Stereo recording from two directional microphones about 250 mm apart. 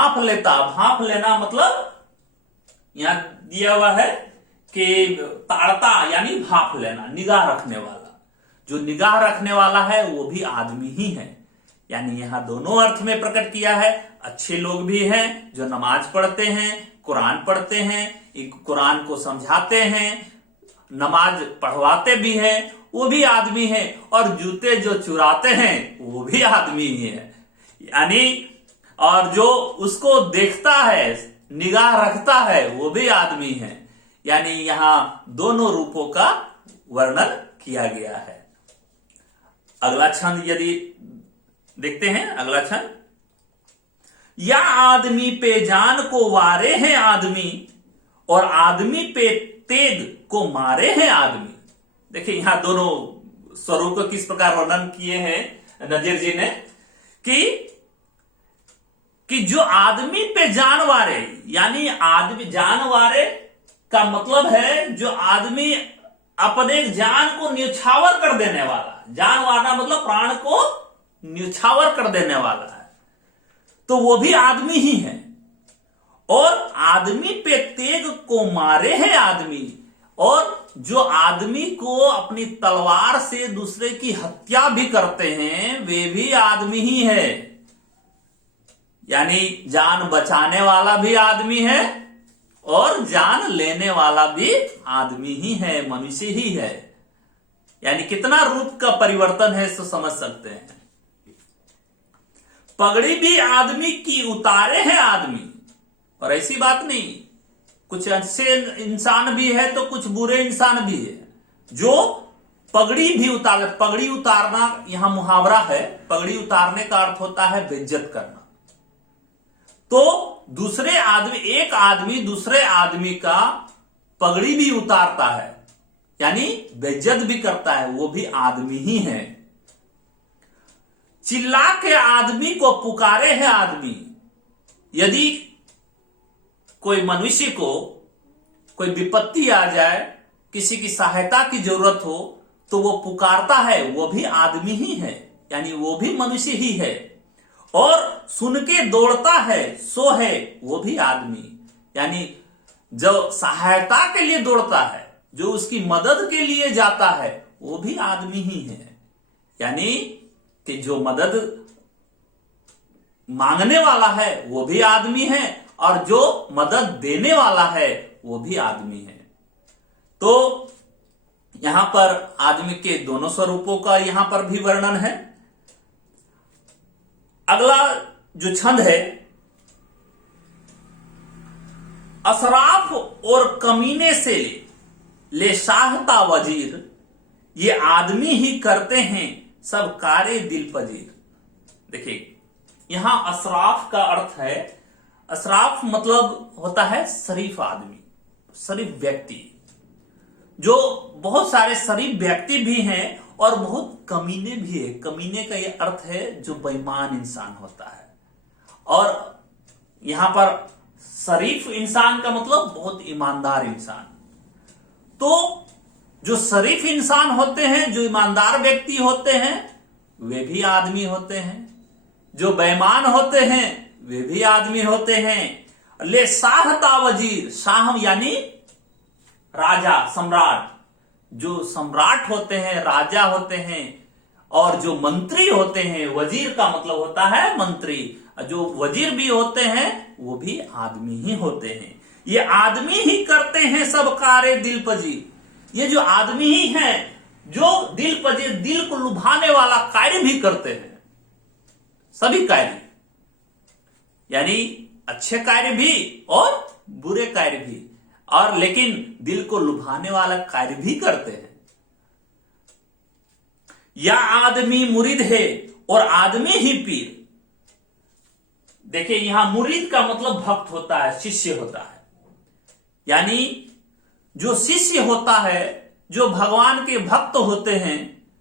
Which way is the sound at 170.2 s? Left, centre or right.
Centre.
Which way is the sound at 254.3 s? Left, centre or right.
Centre.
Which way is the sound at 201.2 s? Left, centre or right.
Centre.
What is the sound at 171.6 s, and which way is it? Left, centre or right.
A man's voice, centre.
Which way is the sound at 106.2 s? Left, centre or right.
Centre.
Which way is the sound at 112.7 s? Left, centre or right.
Centre.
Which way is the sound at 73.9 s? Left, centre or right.
Centre.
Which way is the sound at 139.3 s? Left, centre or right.
Centre.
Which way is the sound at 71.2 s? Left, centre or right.
Centre.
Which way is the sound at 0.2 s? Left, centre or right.
Centre.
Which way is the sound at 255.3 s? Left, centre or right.
Centre.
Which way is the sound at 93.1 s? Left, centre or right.
Centre.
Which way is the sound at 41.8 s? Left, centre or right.
Centre.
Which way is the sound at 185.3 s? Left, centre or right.
Centre.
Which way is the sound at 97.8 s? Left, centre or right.
Centre.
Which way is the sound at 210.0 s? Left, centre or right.
Centre.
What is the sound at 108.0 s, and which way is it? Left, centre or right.
Speech, centre.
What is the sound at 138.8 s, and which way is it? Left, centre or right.
Speech, centre.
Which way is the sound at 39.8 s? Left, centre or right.
Centre.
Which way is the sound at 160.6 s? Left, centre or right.
Centre.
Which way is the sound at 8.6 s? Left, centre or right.
Centre.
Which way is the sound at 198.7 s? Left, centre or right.
Centre.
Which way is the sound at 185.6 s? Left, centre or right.
Centre.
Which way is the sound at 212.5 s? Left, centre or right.
Centre.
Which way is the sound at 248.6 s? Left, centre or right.
Centre.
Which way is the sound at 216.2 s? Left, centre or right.
Centre.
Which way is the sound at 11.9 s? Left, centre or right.
Centre.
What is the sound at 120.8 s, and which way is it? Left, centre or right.
Speech, centre.